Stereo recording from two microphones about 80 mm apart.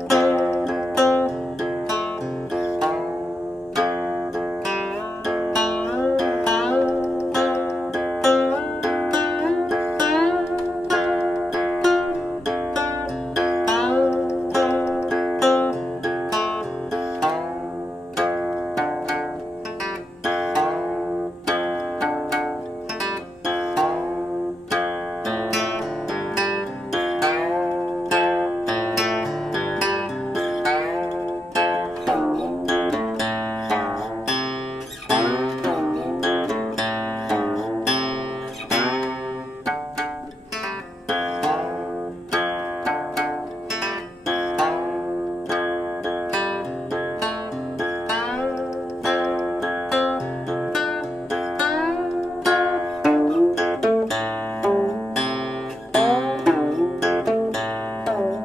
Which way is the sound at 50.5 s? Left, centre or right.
Centre.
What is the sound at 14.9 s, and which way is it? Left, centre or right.
Music, centre.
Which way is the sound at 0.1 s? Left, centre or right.
Centre.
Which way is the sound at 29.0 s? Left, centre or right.
Centre.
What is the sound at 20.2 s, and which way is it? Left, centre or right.
Music, centre.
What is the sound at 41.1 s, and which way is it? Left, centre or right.
Music, centre.